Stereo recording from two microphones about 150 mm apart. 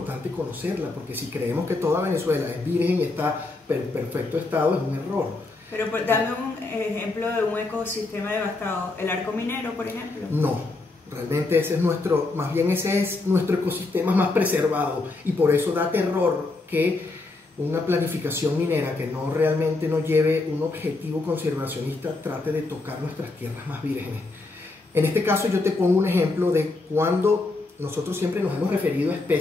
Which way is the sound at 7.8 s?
15° left (ahead or behind).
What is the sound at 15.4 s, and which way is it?
Speech, 15° right (ahead or behind).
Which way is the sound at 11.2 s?
15° right (ahead or behind).